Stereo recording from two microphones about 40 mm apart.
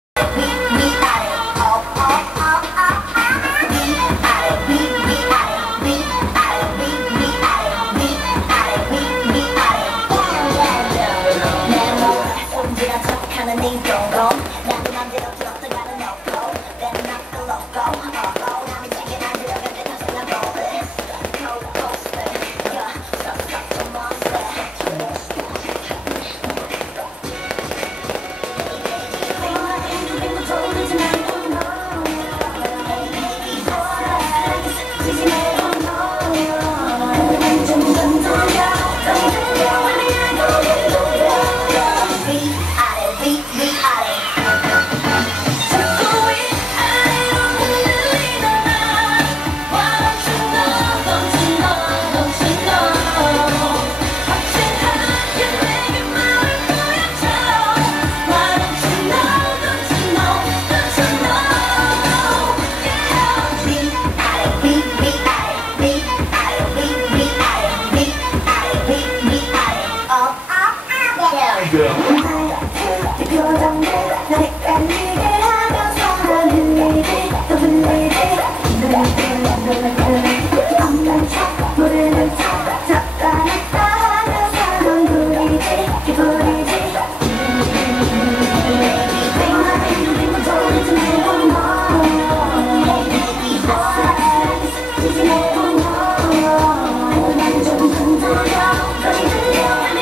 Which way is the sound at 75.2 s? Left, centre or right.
Right.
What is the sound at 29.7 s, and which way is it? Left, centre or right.
Music, centre.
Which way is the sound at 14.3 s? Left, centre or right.
Centre.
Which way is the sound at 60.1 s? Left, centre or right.
Centre.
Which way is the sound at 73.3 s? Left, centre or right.
Centre.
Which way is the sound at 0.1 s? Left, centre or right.
Right.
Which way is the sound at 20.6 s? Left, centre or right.
Right.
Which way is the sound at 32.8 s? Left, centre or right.
Right.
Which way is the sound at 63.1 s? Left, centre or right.
Centre.